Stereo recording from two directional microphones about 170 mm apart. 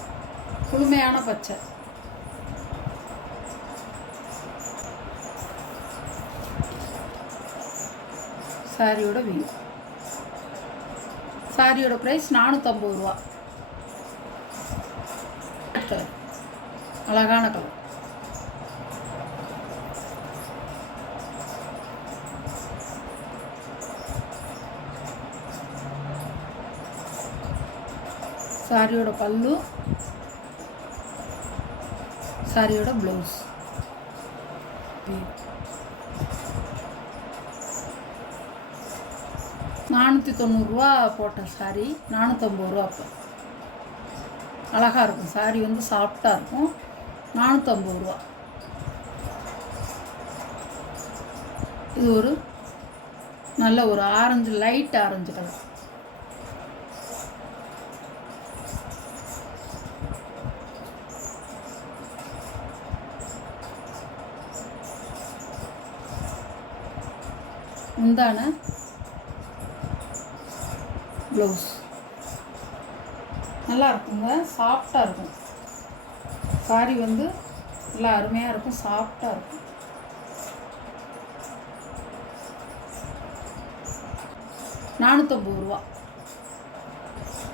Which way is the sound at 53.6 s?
50° left (ahead or behind).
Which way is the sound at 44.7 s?
55° left (ahead or behind).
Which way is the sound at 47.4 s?
50° left (ahead or behind).